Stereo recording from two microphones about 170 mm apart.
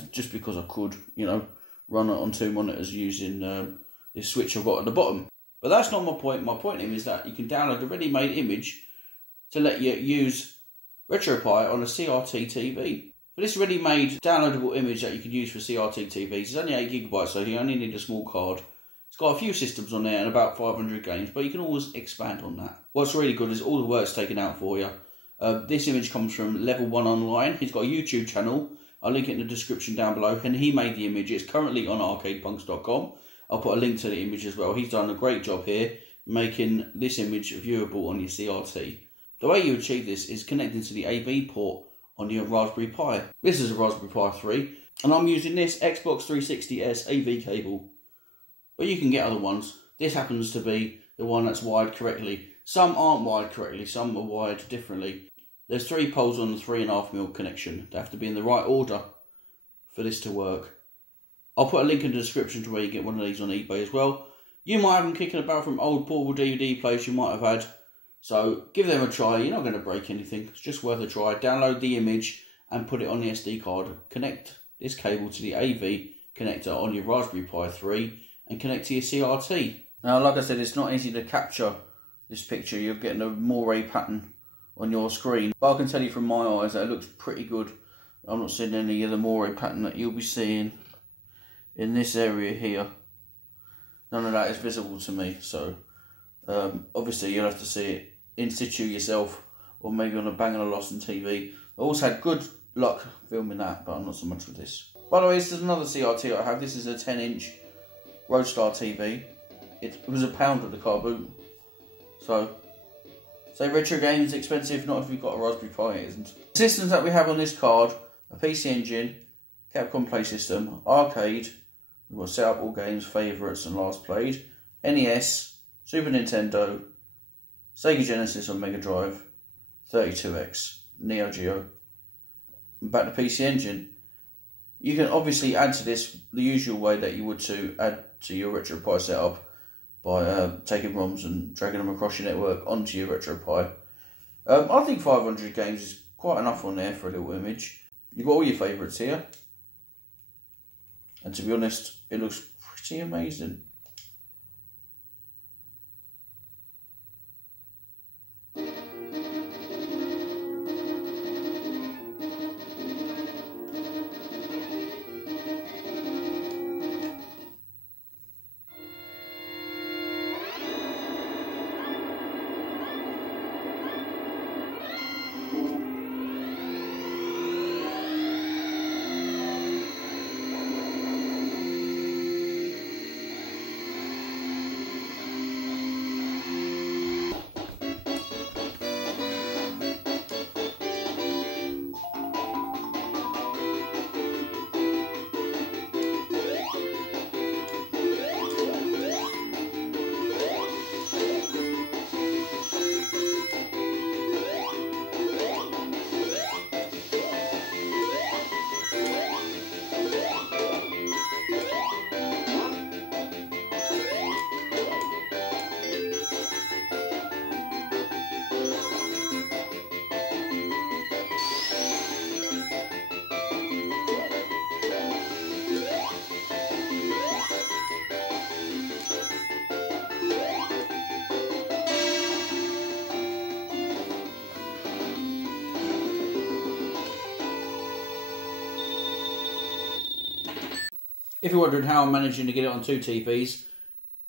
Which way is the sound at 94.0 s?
10° right (ahead or behind).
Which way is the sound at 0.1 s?
30° left (ahead or behind).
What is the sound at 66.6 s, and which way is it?
Speech, 40° left (ahead or behind).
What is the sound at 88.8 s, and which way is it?
Speech, 10° right (ahead or behind).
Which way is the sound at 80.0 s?
15° right (ahead or behind).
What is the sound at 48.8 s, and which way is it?
Speech, 40° left (ahead or behind).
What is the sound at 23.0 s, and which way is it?
Speech, 40° left (ahead or behind).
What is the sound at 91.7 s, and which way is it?
Speech, 10° right (ahead or behind).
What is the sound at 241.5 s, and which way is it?
Speech, 35° left (ahead or behind).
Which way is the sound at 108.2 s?
20° right (ahead or behind).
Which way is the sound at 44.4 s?
45° left (ahead or behind).